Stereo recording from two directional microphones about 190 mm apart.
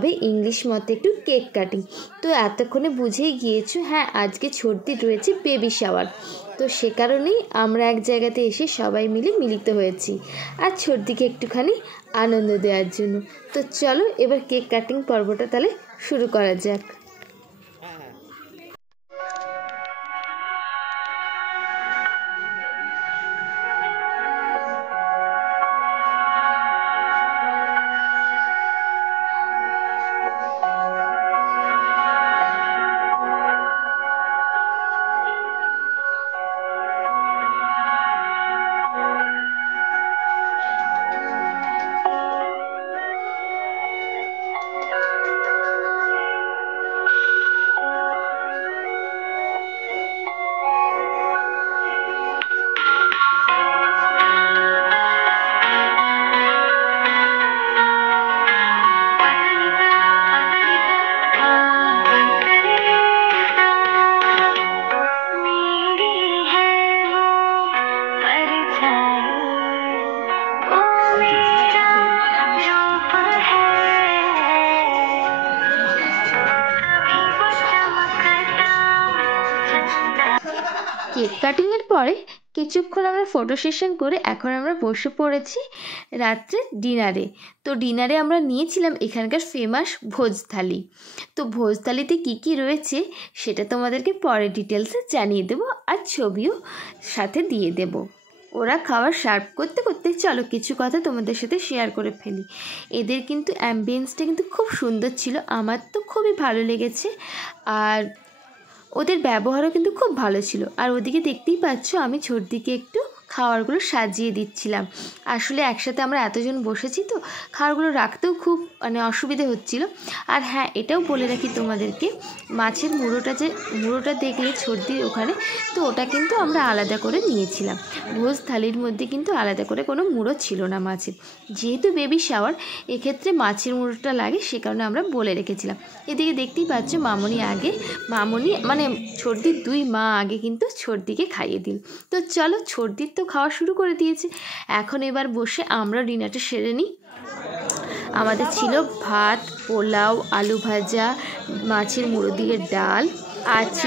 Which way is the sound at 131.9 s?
5° right (ahead or behind).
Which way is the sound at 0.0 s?
15° left (ahead or behind).